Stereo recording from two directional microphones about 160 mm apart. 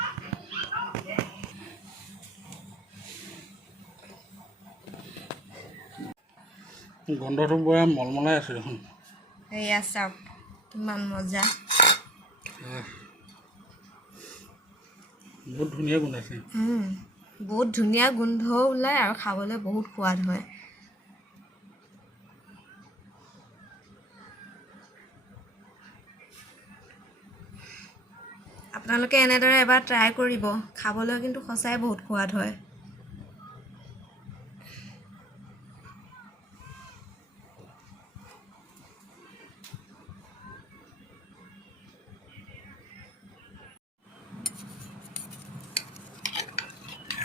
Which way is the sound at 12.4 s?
10° left (ahead or behind).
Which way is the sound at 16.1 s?
10° left (ahead or behind).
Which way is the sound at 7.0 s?
5° left (ahead or behind).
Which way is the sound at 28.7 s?
10° left (ahead or behind).